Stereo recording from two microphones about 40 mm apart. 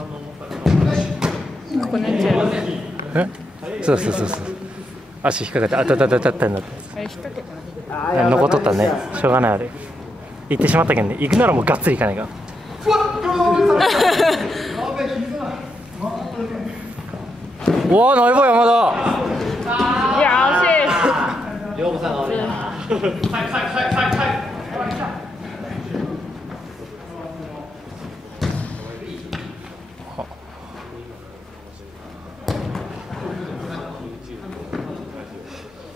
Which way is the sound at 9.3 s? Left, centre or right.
Right.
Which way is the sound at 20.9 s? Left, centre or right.
Centre.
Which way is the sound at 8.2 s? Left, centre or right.
Right.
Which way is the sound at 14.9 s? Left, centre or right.
Centre.